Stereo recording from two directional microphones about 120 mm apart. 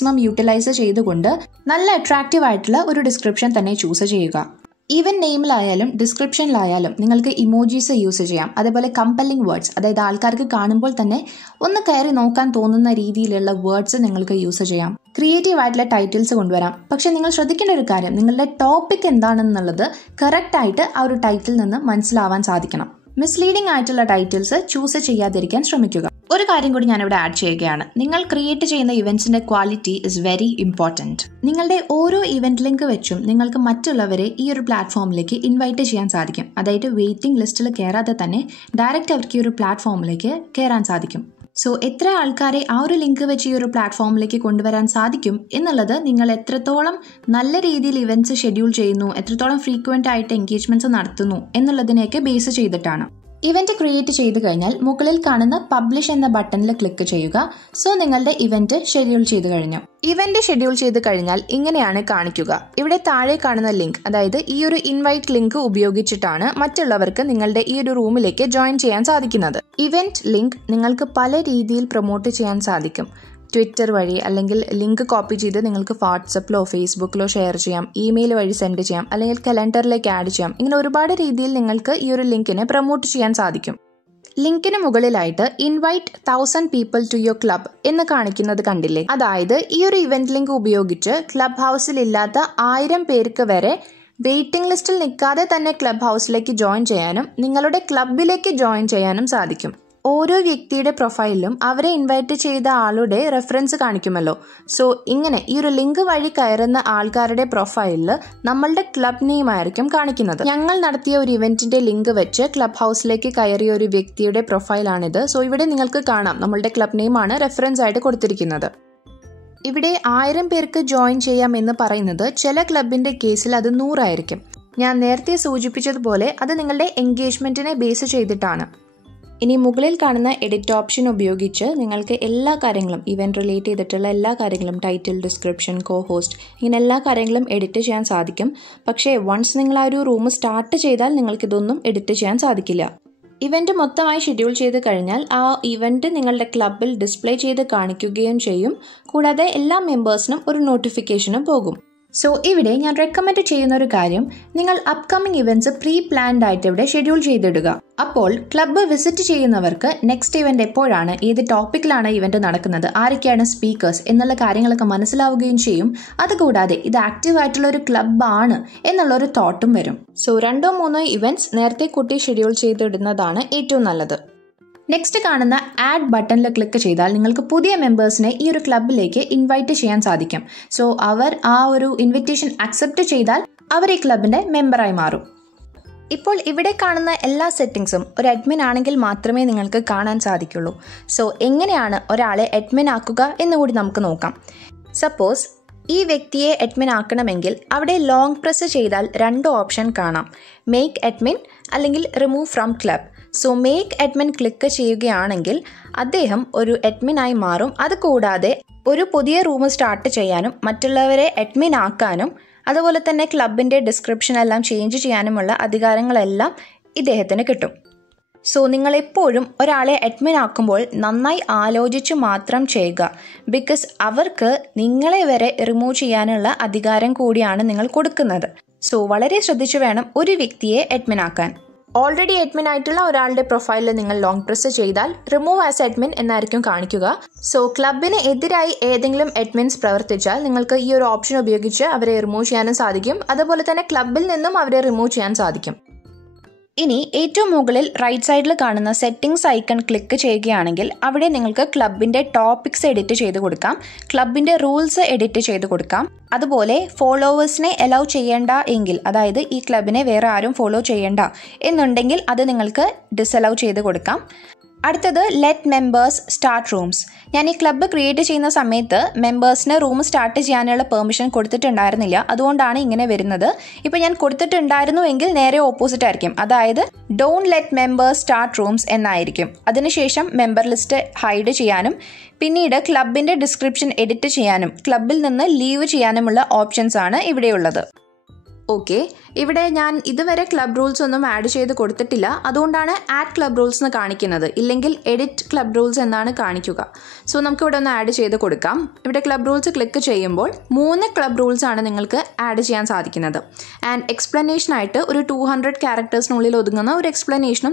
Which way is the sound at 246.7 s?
Centre (ahead or behind).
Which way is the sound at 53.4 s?
35° right (ahead or behind).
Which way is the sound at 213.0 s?
5° right (ahead or behind).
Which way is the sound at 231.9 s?
30° right (ahead or behind).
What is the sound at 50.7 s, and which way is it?
Speech, 30° left (ahead or behind).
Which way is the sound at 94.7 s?
30° right (ahead or behind).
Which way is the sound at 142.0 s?
50° right (ahead or behind).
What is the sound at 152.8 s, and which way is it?
A woman's voice, 25° right (ahead or behind).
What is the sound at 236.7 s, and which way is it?
A woman's voice, 35° right (ahead or behind).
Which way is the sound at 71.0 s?
25° right (ahead or behind).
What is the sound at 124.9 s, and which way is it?
Speech, 25° right (ahead or behind).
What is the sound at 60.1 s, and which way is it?
A woman's voice, 25° right (ahead or behind).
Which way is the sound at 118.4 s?
30° right (ahead or behind).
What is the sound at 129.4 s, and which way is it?
Speech, 45° right (ahead or behind).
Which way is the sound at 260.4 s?
10° right (ahead or behind).